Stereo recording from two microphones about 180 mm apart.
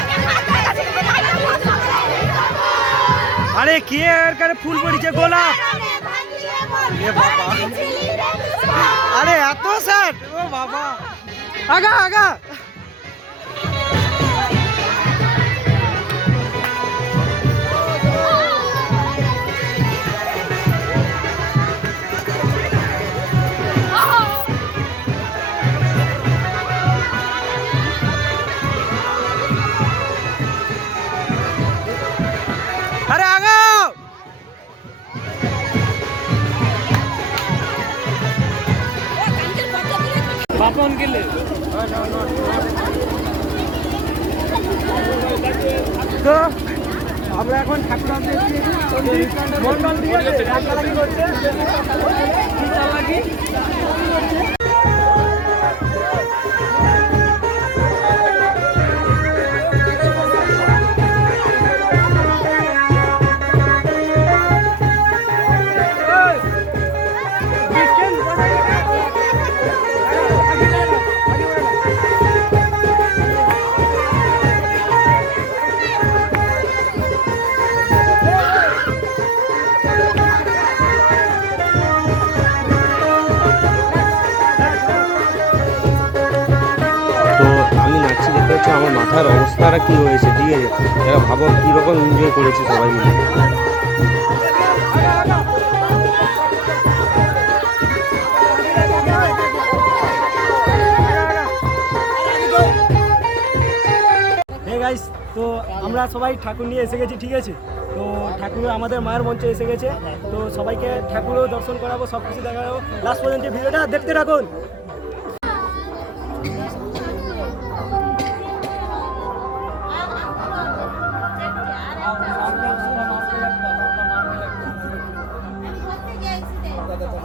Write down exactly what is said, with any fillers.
আরে কে এর কাছে ফুল পড়িছে গোলাপ এ বাবা আরে এত স্যার ও বাবা আগা আগা बापन के लिए তো আমরা এখন ঠাকুর মন্ডল দিয়ে লাগি করছে কি চাল লাগি আমার মাথার অবস্থাটা কি হয়েছে ঠিক আছে এরা ভাবো কীরকম এনজয় করেছে সবাই মিলে হে গাইস তো আমরা সবাই ঠাকুর নিয়ে এসে গেছি ঠিক আছে তো ঠাকুর আমাদের মায়ের মঞ্চে এসে গেছে তো সবাইকে ঠাকুরও দর্শন করাবো সব কিছু দেখাবো লাস্ট পর্যন্ত ভিডিওটা দেখতে থাকুন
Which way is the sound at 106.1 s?
10° right (ahead or behind).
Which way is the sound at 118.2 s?
25° left (ahead or behind).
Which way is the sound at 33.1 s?
Centre (ahead or behind).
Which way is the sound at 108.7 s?
5° right (ahead or behind).